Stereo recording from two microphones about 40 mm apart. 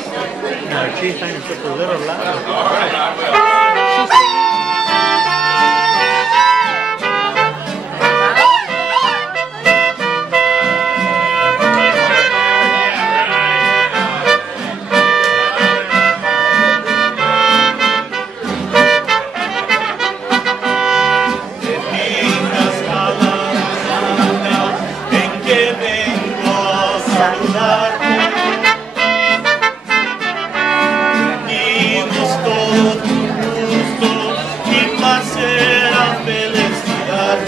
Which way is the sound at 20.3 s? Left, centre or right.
Centre.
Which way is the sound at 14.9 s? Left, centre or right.
Centre.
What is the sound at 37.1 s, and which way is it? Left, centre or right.
Music, centre.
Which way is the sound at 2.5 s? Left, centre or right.
Right.